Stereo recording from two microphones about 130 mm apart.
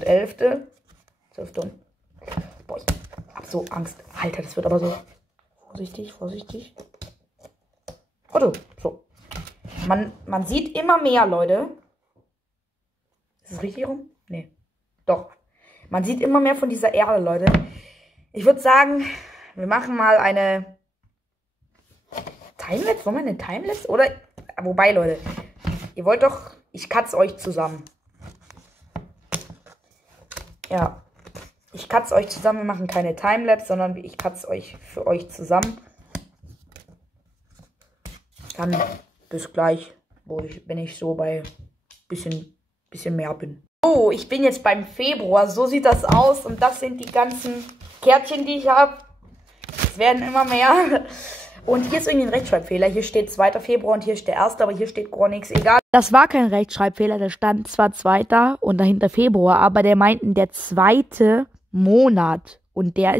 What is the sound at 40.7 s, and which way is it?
Speech, 10° left (ahead or behind).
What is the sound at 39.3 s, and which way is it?
Speech, 5° right (ahead or behind).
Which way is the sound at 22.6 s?
5° right (ahead or behind).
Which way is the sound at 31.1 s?
Centre (ahead or behind).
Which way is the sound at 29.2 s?
15° right (ahead or behind).